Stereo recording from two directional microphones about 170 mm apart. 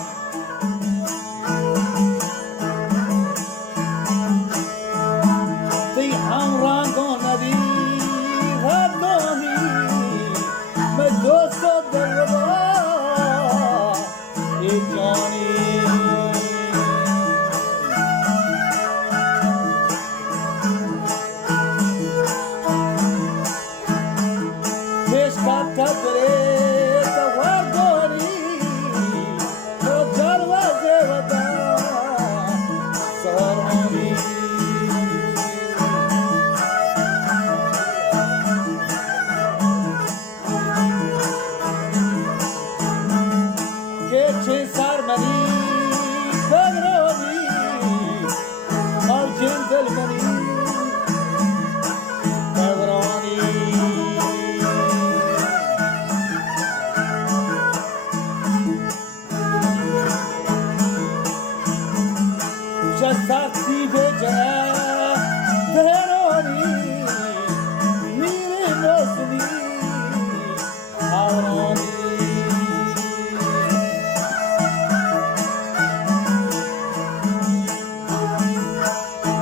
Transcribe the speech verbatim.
في حمراء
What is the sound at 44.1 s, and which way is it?
Music, 35° left (ahead or behind).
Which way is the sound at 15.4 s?
40° left (ahead or behind).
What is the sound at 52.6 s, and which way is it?
Music, 35° left (ahead or behind).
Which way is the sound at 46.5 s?
35° left (ahead or behind).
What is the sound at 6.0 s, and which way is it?
Music, 35° left (ahead or behind).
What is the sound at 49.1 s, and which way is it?
Music, 35° left (ahead or behind).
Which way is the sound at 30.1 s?
35° left (ahead or behind).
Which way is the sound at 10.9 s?
35° left (ahead or behind).